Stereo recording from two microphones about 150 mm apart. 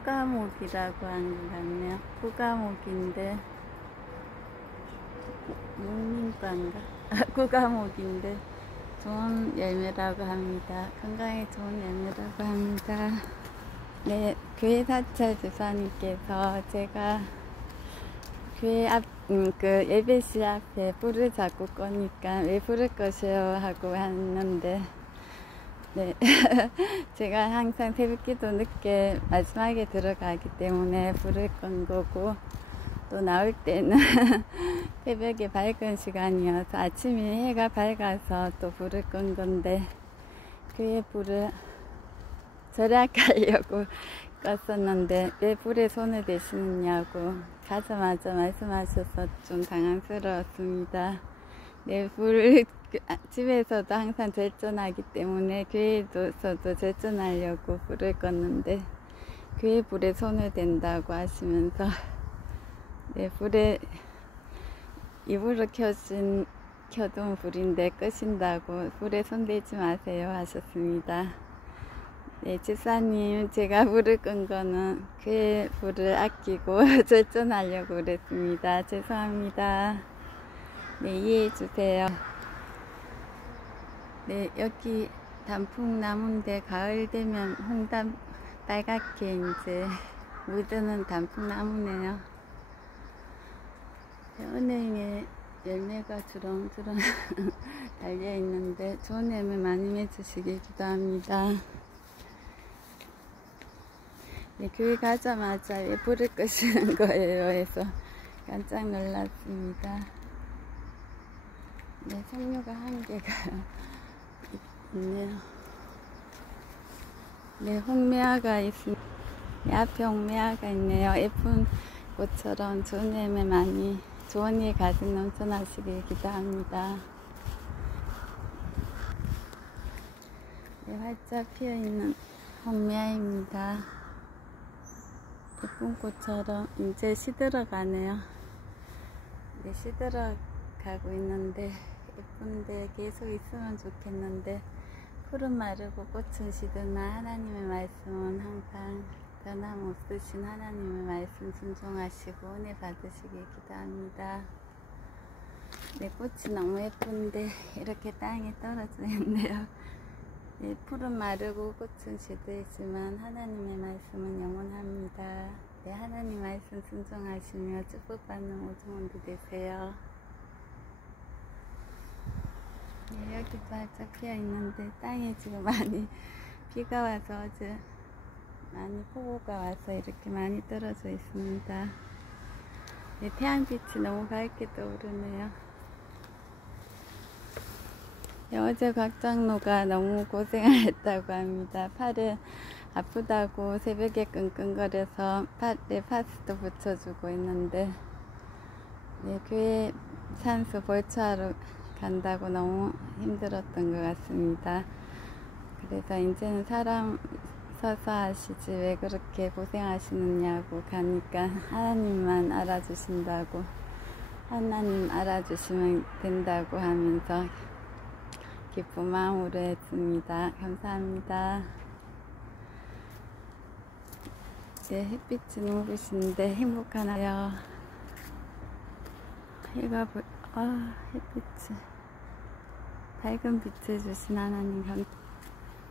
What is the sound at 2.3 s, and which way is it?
Speech, 10° left (ahead or behind).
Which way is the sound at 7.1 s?
15° left (ahead or behind).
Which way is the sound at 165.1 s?
25° right (ahead or behind).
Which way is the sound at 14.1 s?
Centre (ahead or behind).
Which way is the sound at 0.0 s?
10° left (ahead or behind).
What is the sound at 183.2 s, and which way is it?
Speech, 15° left (ahead or behind).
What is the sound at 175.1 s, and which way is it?
A woman's voice, 25° right (ahead or behind).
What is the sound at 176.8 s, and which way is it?
Speech, centre (ahead or behind).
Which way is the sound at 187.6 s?
90° left.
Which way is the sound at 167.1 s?
20° right (ahead or behind).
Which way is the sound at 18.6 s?
10° right (ahead or behind).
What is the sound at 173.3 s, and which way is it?
Speech, centre (ahead or behind).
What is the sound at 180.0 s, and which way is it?
Speech, 10° right (ahead or behind).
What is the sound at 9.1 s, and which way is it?
Speech, 15° left (ahead or behind).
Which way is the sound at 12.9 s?
5° right (ahead or behind).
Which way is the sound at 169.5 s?
5° right (ahead or behind).